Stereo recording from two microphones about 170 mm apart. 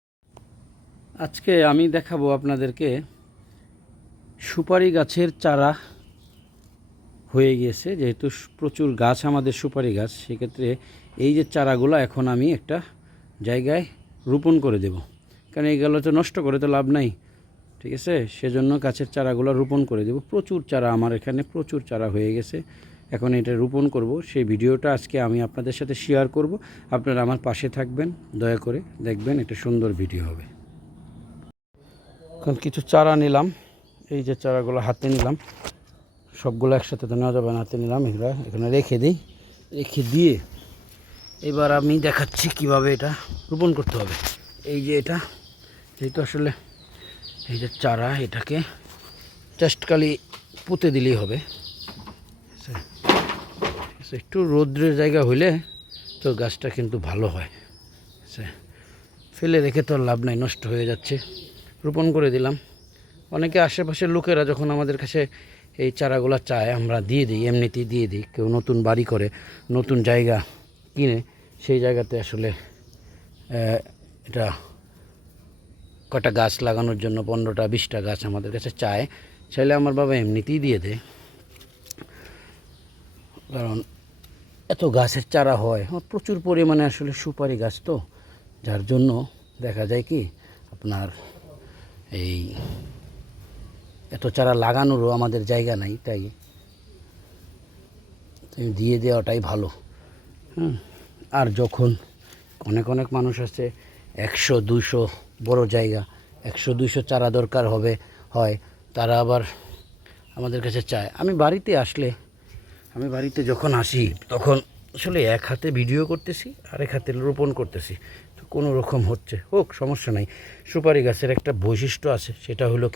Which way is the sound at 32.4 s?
10° right (ahead or behind).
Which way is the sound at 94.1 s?
15° right (ahead or behind).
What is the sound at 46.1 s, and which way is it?
Speech, 15° left (ahead or behind).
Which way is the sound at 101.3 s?
15° right (ahead or behind).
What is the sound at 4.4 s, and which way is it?
Speech, 5° left (ahead or behind).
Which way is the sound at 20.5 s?
Centre (ahead or behind).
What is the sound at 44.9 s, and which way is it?
Speech, 15° right (ahead or behind).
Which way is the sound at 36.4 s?
10° right (ahead or behind).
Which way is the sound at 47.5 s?
5° left (ahead or behind).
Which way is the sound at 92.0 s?
5° right (ahead or behind).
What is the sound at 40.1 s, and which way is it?
Speech, 15° right (ahead or behind).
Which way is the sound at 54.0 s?
5° right (ahead or behind).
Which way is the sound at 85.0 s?
10° right (ahead or behind).